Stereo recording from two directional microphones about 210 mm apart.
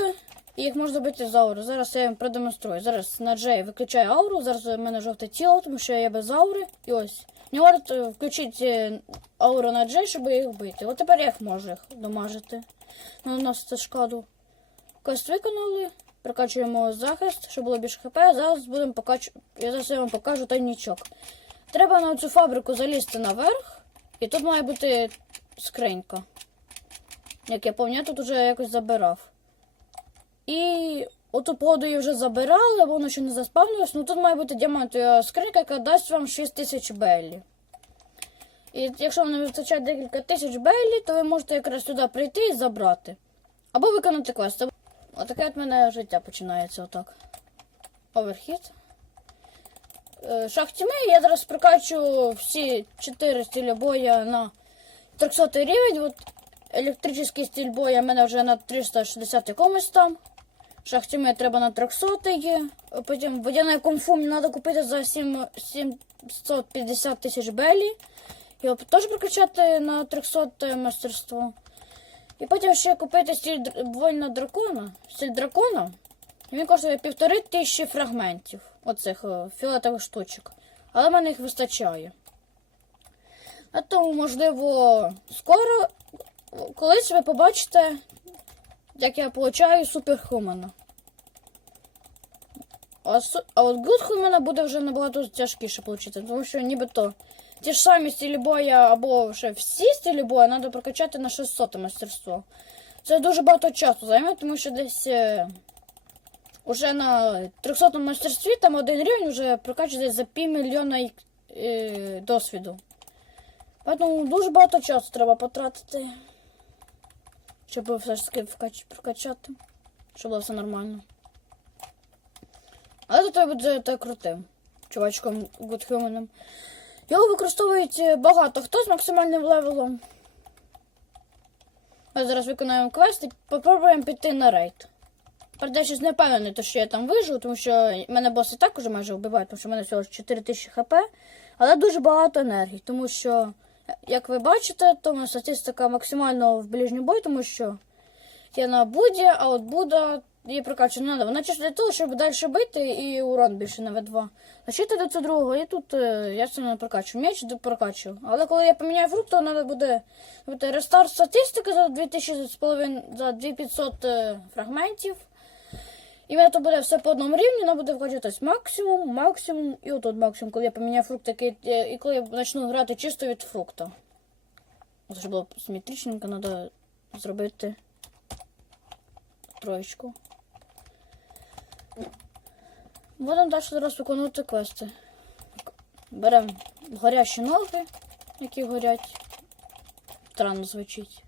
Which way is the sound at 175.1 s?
30° right (ahead or behind).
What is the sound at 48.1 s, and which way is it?
Speech, 30° right (ahead or behind).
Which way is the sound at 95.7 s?
30° right (ahead or behind).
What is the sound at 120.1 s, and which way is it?
Speech, 30° right (ahead or behind).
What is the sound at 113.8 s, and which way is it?
Speech, 30° right (ahead or behind).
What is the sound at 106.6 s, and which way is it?
Speech, 30° right (ahead or behind).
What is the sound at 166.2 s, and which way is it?
Speech, 30° right (ahead or behind).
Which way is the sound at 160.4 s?
30° right (ahead or behind).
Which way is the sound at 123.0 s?
30° right (ahead or behind).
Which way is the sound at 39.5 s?
15° right (ahead or behind).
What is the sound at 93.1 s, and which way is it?
A woman's voice, 30° right (ahead or behind).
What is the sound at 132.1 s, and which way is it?
A woman's voice, 30° right (ahead or behind).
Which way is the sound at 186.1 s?
25° right (ahead or behind).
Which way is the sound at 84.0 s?
35° right (ahead or behind).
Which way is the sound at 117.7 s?
30° right (ahead or behind).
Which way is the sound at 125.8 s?
30° right (ahead or behind).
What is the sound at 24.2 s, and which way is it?
Speech, 30° right (ahead or behind).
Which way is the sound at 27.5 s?
30° right (ahead or behind).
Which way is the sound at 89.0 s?
30° right (ahead or behind).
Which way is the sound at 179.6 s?
30° right (ahead or behind).